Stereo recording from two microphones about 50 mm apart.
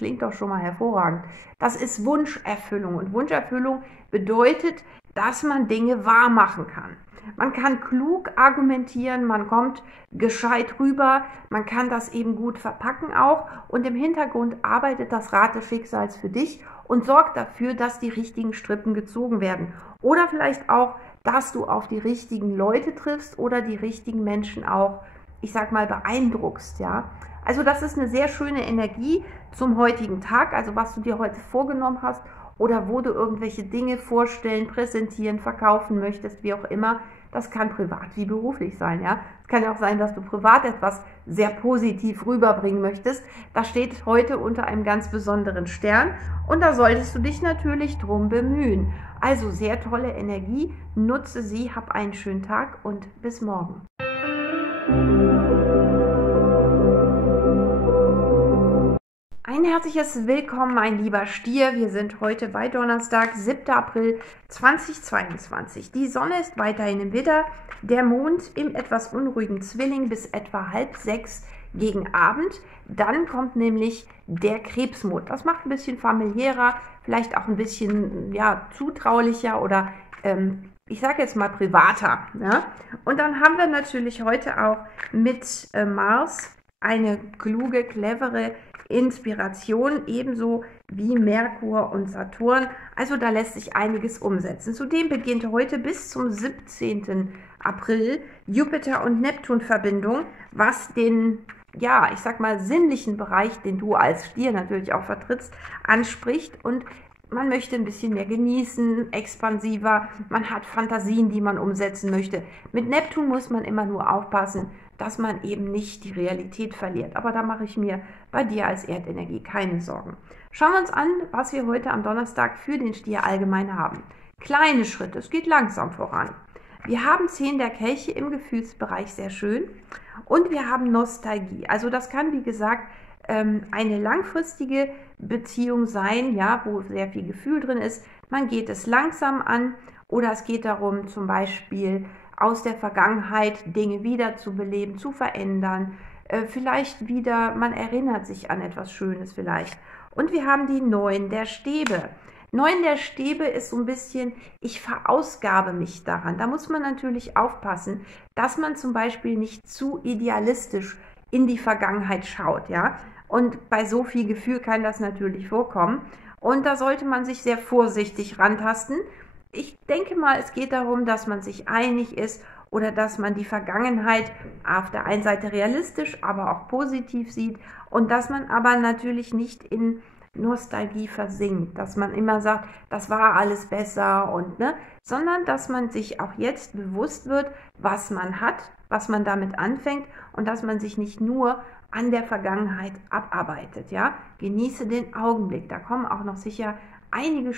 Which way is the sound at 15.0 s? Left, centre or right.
Right.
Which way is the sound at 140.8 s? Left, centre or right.
Right.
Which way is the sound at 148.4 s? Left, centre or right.
Right.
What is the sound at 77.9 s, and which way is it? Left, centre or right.
Speech, right.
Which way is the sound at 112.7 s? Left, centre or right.
Right.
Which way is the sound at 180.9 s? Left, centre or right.
Right.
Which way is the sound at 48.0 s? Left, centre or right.
Right.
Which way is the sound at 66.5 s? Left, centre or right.
Centre.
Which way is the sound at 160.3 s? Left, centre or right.
Right.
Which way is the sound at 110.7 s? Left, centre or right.
Right.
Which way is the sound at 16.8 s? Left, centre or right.
Right.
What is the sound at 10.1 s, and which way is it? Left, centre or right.
Speech, centre.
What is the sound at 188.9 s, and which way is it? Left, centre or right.
Speech, centre.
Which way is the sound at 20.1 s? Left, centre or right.
Right.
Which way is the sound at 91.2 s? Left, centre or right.
Left.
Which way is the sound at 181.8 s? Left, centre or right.
Right.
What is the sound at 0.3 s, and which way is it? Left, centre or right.
A woman's voice, right.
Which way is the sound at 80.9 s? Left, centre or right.
Right.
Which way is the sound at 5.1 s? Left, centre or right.
Centre.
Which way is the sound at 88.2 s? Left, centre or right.
Centre.